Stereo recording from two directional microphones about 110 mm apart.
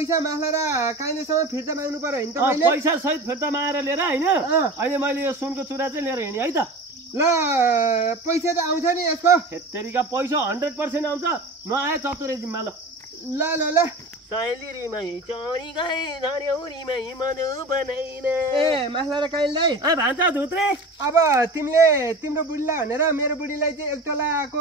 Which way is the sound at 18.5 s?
50° right (ahead or behind).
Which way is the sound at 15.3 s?
45° left (ahead or behind).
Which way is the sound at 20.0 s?
15° right (ahead or behind).